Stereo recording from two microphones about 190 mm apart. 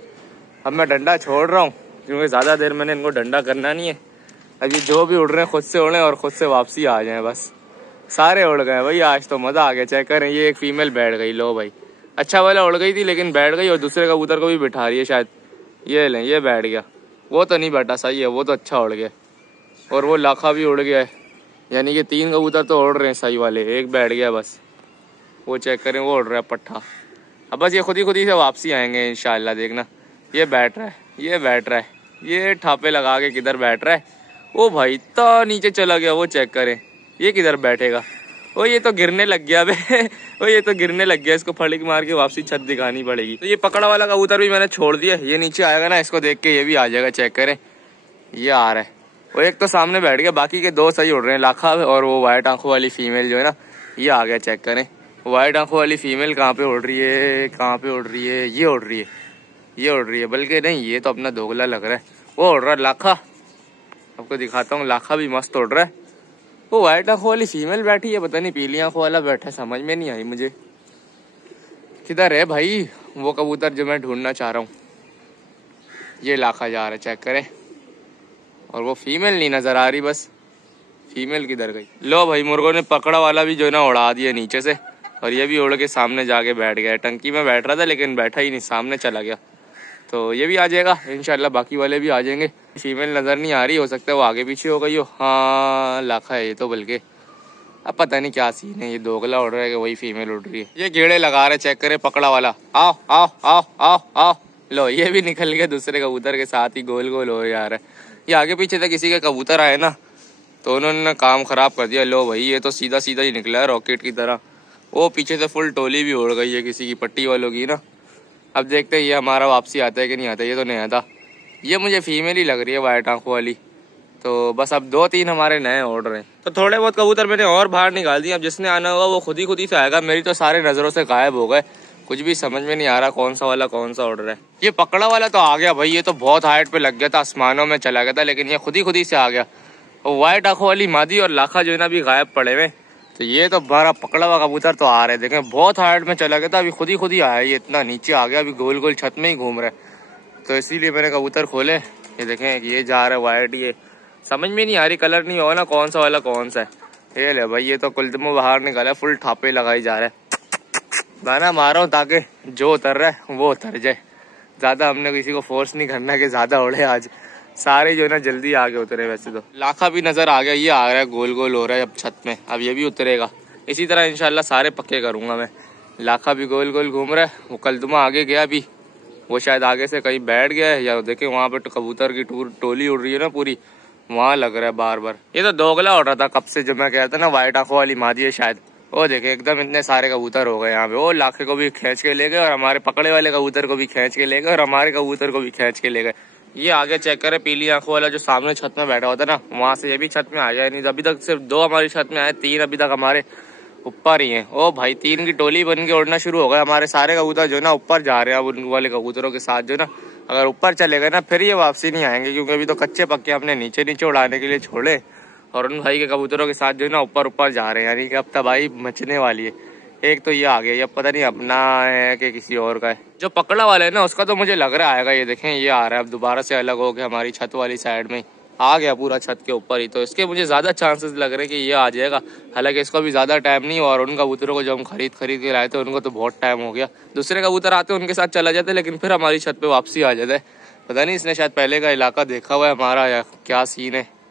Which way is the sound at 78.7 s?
5° left (ahead or behind).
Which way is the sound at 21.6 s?
20° right (ahead or behind).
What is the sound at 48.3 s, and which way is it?
A man's voice, 20° left (ahead or behind).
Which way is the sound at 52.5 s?
25° left (ahead or behind).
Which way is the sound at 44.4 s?
10° left (ahead or behind).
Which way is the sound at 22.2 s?
20° right (ahead or behind).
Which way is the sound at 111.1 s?
5° left (ahead or behind).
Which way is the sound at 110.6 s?
5° left (ahead or behind).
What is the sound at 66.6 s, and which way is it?
Speech, 5° left (ahead or behind).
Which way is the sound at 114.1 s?
10° right (ahead or behind).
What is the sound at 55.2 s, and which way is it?
A man's voice, 5° left (ahead or behind).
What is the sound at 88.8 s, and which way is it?
Speech, centre (ahead or behind).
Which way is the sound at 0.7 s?
15° right (ahead or behind).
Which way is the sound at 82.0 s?
5° left (ahead or behind).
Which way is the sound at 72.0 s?
5° left (ahead or behind).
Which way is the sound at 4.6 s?
15° right (ahead or behind).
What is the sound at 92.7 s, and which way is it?
Speech, 10° left (ahead or behind).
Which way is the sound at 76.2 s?
Centre (ahead or behind).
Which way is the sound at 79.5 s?
5° right (ahead or behind).